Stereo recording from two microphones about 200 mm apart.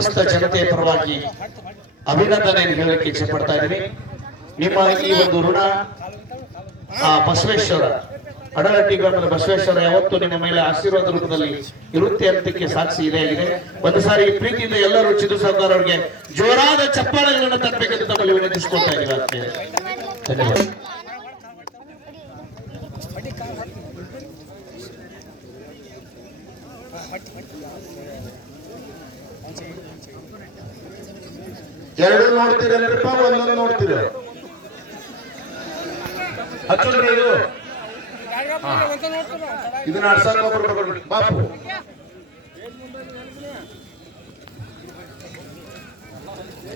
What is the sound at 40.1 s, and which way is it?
A man's voice, 50° right (ahead or behind).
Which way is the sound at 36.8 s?
50° right (ahead or behind).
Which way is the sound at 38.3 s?
45° left (ahead or behind).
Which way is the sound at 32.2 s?
50° right (ahead or behind).